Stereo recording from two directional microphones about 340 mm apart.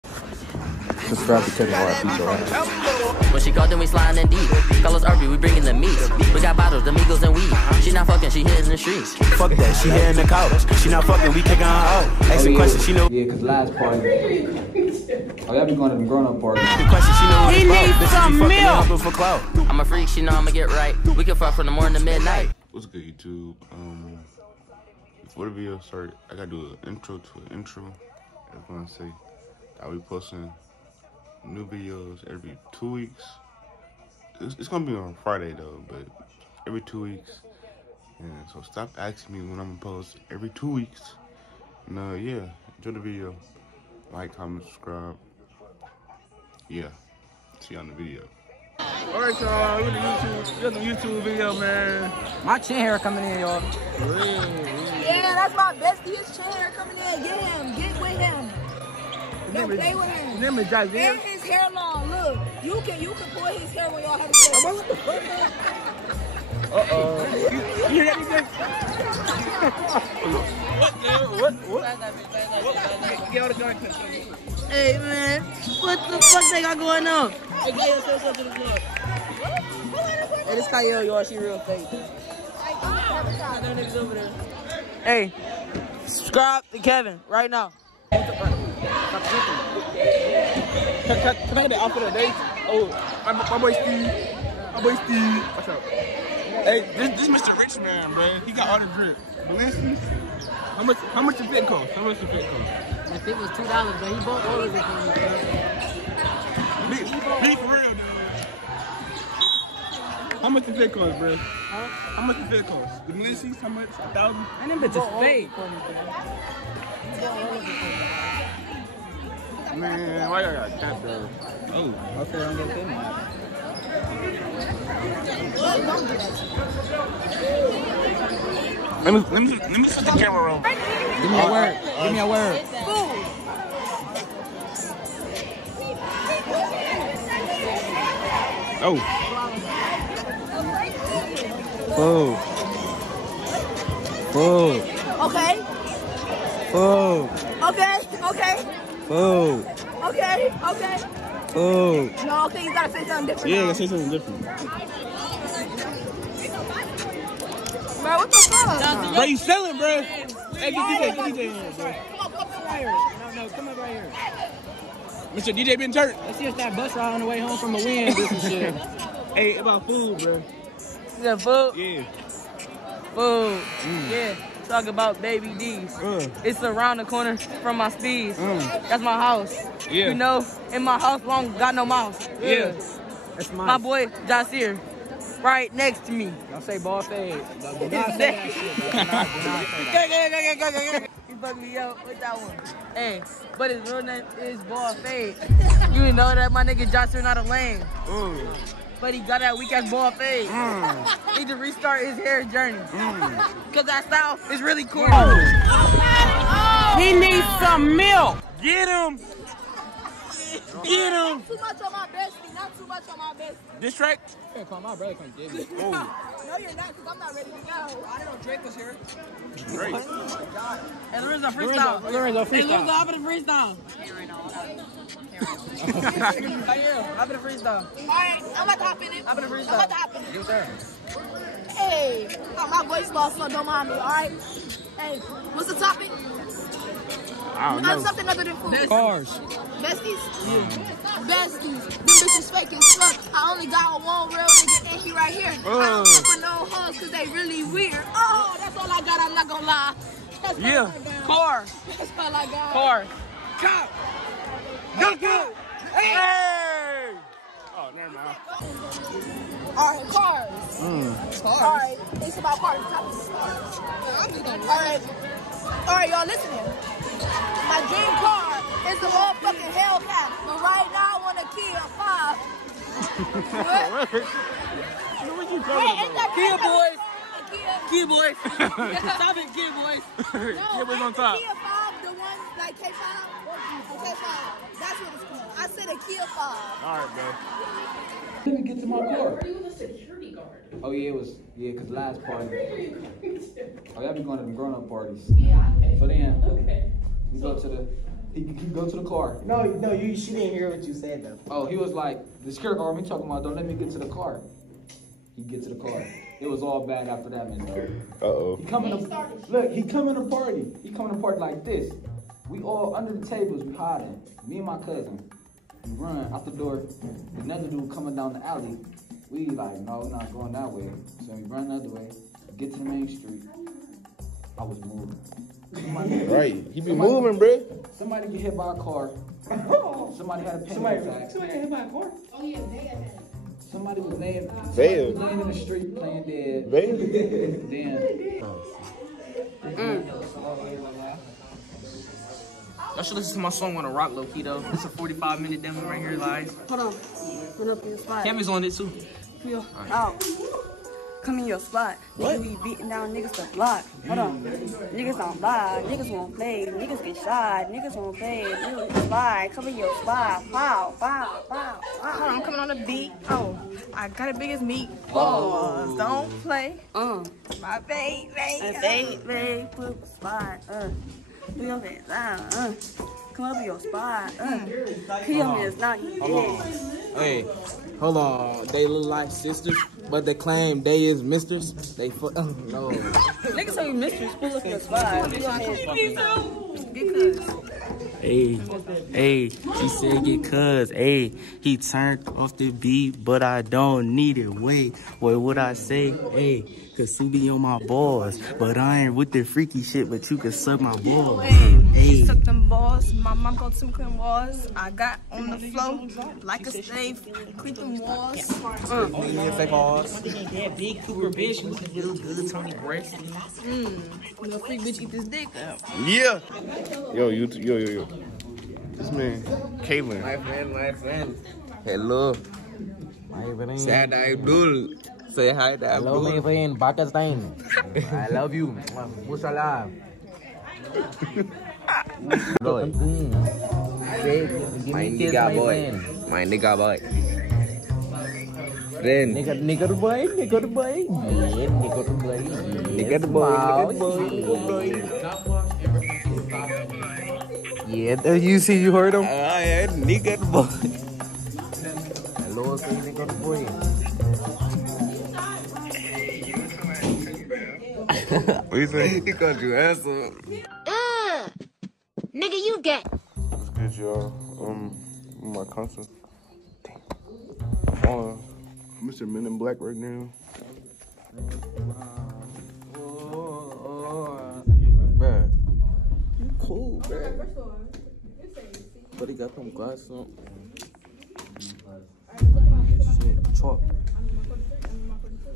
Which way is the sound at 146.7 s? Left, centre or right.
Centre.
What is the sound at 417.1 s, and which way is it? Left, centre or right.
A man's voice, centre.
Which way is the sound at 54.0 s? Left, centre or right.
Centre.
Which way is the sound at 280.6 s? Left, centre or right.
Centre.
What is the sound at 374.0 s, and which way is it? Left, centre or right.
Speech, centre.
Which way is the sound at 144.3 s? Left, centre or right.
Centre.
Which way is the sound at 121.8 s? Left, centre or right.
Right.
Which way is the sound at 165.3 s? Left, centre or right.
Centre.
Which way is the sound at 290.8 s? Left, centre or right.
Centre.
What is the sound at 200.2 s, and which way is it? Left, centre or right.
Speech, centre.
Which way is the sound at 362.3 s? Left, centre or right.
Centre.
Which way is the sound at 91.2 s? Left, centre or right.
Centre.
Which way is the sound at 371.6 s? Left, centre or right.
Centre.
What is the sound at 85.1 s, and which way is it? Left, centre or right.
Speech, centre.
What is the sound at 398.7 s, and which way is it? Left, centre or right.
Speech, centre.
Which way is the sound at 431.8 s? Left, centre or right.
Centre.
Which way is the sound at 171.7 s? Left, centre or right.
Left.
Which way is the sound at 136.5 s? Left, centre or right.
Centre.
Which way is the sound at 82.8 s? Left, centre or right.
Centre.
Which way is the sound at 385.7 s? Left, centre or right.
Right.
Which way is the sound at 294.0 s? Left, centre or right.
Centre.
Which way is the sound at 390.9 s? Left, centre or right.
Centre.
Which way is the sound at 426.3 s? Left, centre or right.
Centre.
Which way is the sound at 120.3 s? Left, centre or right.
Centre.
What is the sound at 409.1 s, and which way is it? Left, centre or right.
A man's voice, right.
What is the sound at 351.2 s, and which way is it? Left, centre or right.
A man's voice, centre.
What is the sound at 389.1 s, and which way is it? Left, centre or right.
A man's voice, centre.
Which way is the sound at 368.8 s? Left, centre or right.
Centre.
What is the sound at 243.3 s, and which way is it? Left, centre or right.
Speech, centre.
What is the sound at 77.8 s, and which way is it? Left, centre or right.
Speech, right.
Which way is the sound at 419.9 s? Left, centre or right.
Centre.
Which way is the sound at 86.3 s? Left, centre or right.
Centre.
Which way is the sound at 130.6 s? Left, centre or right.
Centre.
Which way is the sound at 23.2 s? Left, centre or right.
Centre.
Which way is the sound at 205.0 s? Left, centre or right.
Centre.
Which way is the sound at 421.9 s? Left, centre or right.
Centre.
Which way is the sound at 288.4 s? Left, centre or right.
Right.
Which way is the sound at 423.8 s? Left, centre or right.
Right.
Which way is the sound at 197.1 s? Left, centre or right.
Right.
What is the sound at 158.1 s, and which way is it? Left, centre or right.
Speech, centre.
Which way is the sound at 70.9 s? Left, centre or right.
Centre.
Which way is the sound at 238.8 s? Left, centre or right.
Right.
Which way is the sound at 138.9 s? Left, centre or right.
Centre.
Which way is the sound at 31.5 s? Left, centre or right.
Centre.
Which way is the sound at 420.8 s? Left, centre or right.
Right.